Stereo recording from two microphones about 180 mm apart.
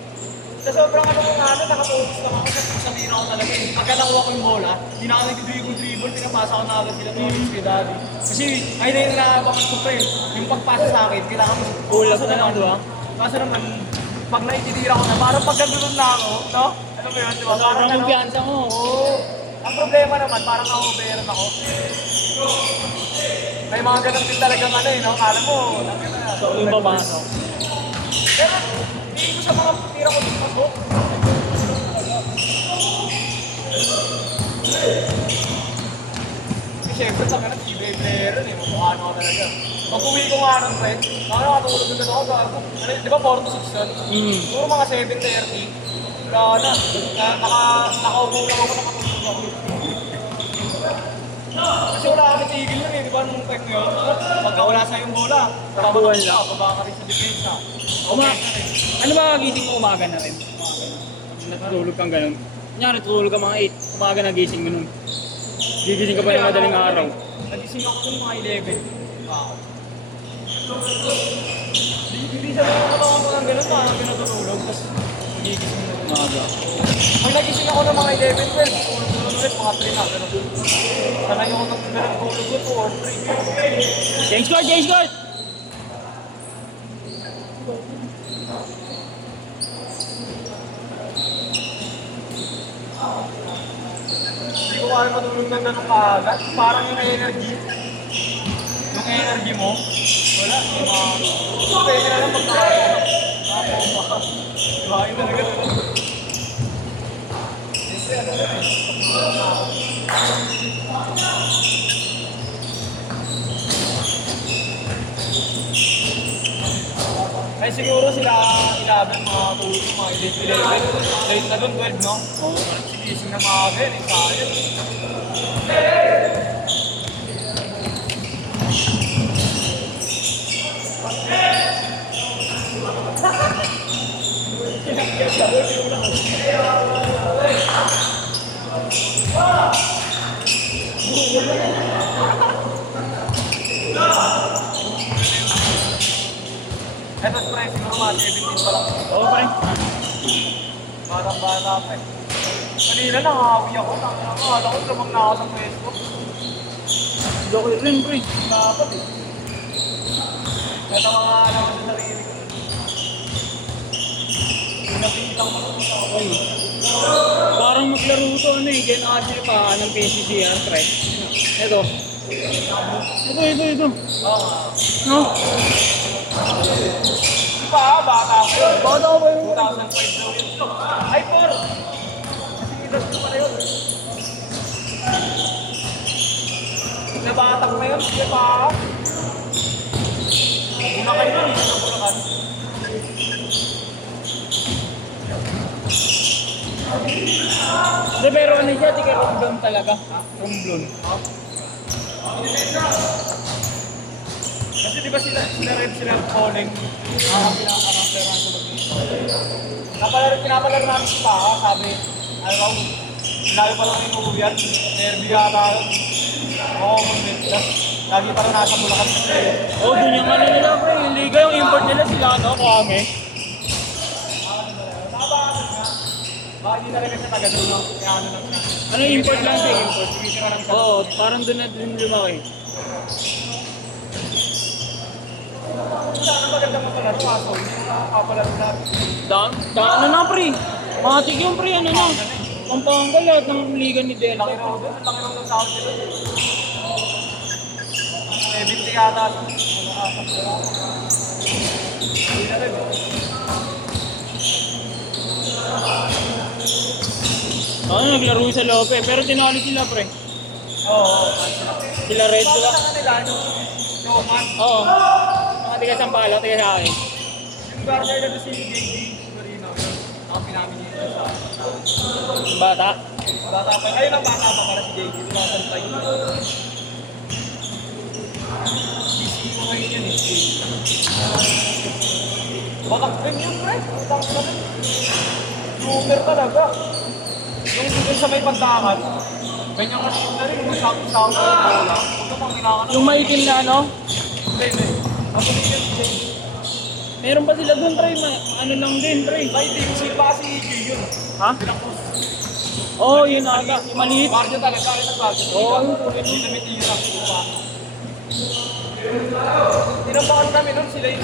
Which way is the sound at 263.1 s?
65° left (ahead or behind).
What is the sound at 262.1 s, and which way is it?
Speech, 40° left (ahead or behind).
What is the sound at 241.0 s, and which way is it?
Speech, 25° right (ahead or behind).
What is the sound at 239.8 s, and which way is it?
Speech, 30° left (ahead or behind).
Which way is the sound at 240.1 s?
10° left (ahead or behind).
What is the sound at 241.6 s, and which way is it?
Speech, 35° right (ahead or behind).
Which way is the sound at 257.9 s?
35° left (ahead or behind).